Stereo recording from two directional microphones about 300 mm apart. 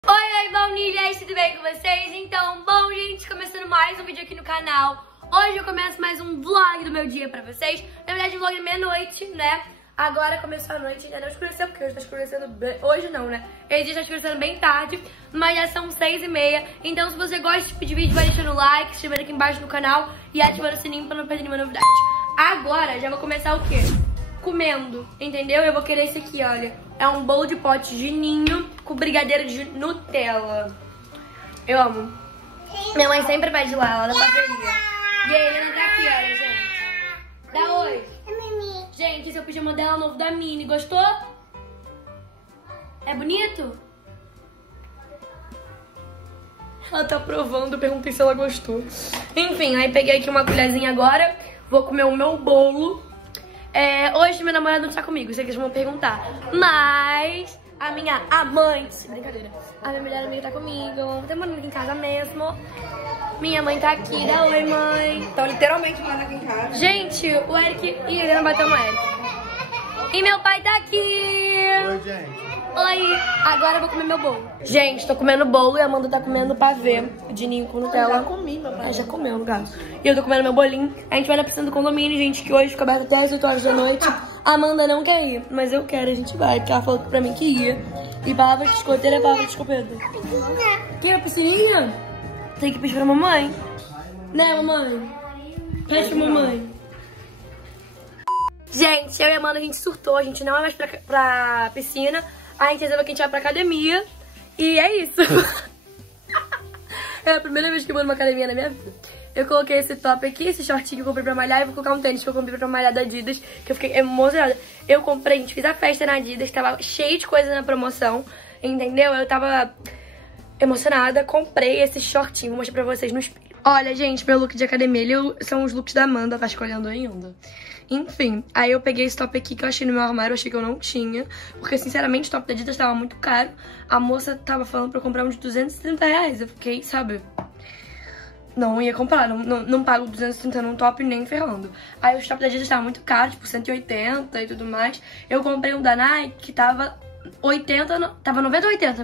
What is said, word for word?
Oi, oi, baunilhas, tudo bem com vocês? Então, bom, gente, começando mais um vídeo aqui no canal. Hoje eu começo mais um vlog do meu dia pra vocês. Na verdade, um vlog da meia-noite, né? Agora começou a noite, ainda não escureceu, porque hoje tá escurecendo bem... Hoje não, né? Esse dia tá escurecendo bem tarde, mas já são seis e meia. Então, se você gosta desse tipo de vídeo, vai deixando o like, se inscrevendo aqui embaixo no canal e ativando o sininho pra não perder nenhuma novidade. Agora, já vou começar o quê? Comendo, entendeu? Eu vou querer esse aqui, olha. É um bolo de pote de ninho com brigadeiro de Nutella. Eu amo. Minha mãe sempre pede lá, lá da padaria. E aí, ele não tá aqui, olha, gente. Dá oi. Gente, esse é o pijama dela novo da Mini. Gostou? É bonito? Ela tá provando, eu perguntei se ela gostou. Enfim, aí peguei aqui uma colherzinha agora. Vou comer o meu bolo. É, hoje meu namorado não está comigo, sei que eles vão perguntar. Mas a minha amante, brincadeira, a minha melhor amiga tá comigo. Tá morando aqui em casa mesmo. Minha mãe tá aqui, dá oi, mãe. Então literalmente morando aqui em casa. Gente, o Eric e ele não bateu no Eric. E meu pai tá aqui. Oi, gente. Oi, agora eu vou comer meu bolo. Gente, tô comendo bolo e a Amanda tá comendo pavê de ninho com Nutella. Eu já comi, meu pai. Ela já comeu, no caso. E eu tô comendo meu bolinho. A gente vai na piscina do condomínio, gente, que hoje fica aberto até as oito horas da noite. A Amanda não quer ir, mas eu quero, a gente vai, porque ela falou pra mim que ia. E palavra de escoteira é palavra de escopeta. Quer a piscininha? Tem que pedir pra mamãe. Né, mamãe? Pede pra mamãe. Gente, eu e a Amanda, a gente surtou. A gente não é mais pra, pra piscina. A gente resolveu que a gente vai pra academia. E é isso. É a primeira vez que eu vou numa academia na minha vida. Eu coloquei esse top aqui, esse shortinho que eu comprei pra malhar. E vou colocar um tênis que eu comprei pra malhar da Adidas, que eu fiquei emocionada. Eu comprei, a gente fez a festa na Adidas. Tava cheio de coisa na promoção, entendeu? Eu tava emocionada. Comprei esse shortinho, vou mostrar pra vocês no espelho. Olha, gente, meu look de academia, ele são os looks da Amanda. Tá escolhendo ainda. Enfim, aí eu peguei esse top aqui que eu achei no meu armário, eu achei que eu não tinha. Porque, sinceramente, o top da Adidas tava muito caro. A moça tava falando pra eu comprar um de duzentos e trinta reais. Eu fiquei, sabe, não ia comprar, não, não, não pago duzentos e trinta num top nem ferrando. Aí o top da Adidas tava muito caro, tipo cento e oitenta e tudo mais. Eu comprei um da Nike que tava oitenta, tava noventa ou oitenta.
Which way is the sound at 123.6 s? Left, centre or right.
Centre.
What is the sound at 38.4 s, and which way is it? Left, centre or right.
Child singing, centre.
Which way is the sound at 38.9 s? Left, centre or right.
Centre.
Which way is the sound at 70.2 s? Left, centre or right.
Centre.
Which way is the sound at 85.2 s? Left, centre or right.
Centre.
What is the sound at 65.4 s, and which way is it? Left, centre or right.
A woman's voice, centre.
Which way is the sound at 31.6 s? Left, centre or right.
Centre.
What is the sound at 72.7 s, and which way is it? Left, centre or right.
A woman's voice, centre.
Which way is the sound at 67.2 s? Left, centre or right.
Centre.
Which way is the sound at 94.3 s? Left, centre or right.
Centre.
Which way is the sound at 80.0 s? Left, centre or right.
Centre.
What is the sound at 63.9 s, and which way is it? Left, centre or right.
Music, centre.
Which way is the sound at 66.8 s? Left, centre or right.
Centre.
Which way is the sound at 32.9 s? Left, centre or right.
Centre.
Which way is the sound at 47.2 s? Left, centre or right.
Centre.